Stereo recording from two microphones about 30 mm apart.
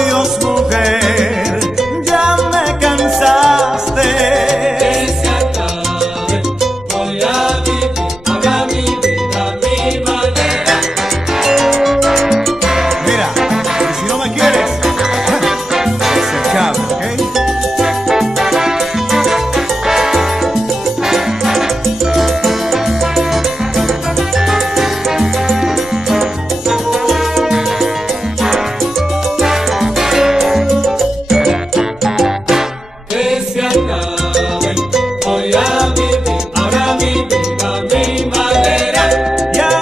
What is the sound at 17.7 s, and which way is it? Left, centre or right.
Music, centre.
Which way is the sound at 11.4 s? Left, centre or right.
Centre.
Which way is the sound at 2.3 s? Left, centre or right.
Centre.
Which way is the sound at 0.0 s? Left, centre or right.
Centre.